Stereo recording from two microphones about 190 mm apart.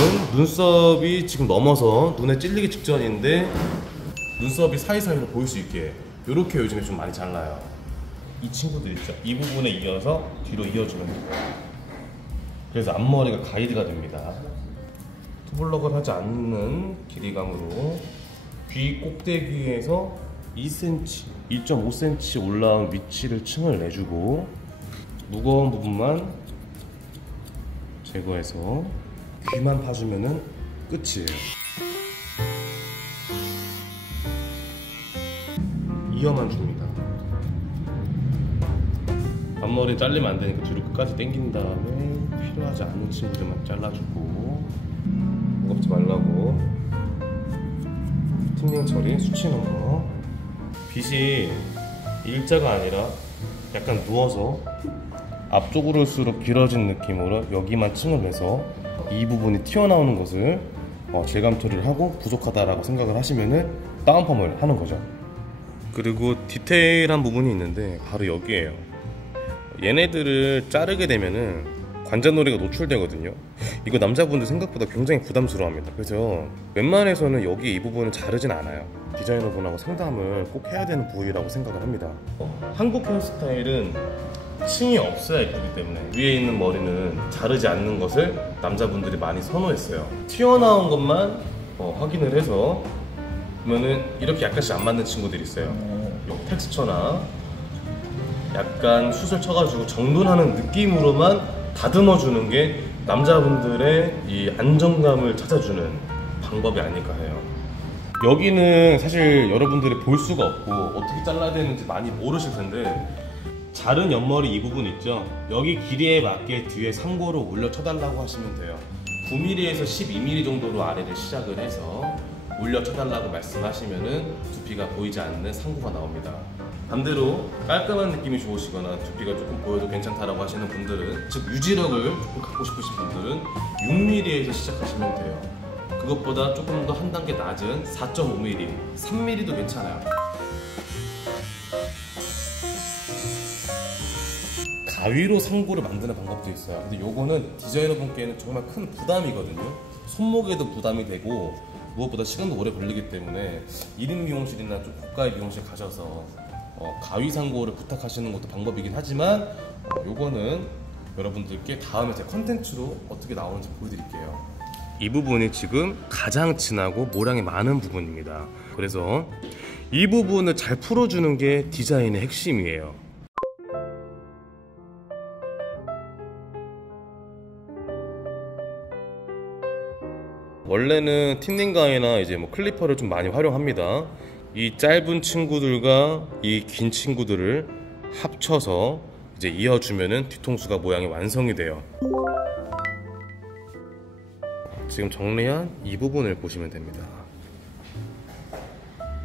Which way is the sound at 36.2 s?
25° left (ahead or behind).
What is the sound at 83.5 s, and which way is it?
Speech, 5° left (ahead or behind).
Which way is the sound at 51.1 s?
40° left (ahead or behind).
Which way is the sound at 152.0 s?
35° right (ahead or behind).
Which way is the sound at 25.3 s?
35° left (ahead or behind).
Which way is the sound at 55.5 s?
50° left (ahead or behind).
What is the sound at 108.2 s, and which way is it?
Speech, 35° right (ahead or behind).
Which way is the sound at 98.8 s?
Centre (ahead or behind).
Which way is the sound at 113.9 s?
35° right (ahead or behind).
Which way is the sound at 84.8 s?
15° left (ahead or behind).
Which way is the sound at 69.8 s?
Centre (ahead or behind).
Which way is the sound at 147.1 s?
20° right (ahead or behind).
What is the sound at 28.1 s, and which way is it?
Speech, 45° left (ahead or behind).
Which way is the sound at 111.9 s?
Centre (ahead or behind).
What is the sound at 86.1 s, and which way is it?
Speech, centre (ahead or behind).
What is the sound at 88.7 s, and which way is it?
A man's voice, centre (ahead or behind).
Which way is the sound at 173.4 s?
Centre (ahead or behind).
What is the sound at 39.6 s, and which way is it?
Speech, 35° left (ahead or behind).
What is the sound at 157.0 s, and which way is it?
Speech, 30° right (ahead or behind).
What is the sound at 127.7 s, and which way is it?
Music, 5° right (ahead or behind).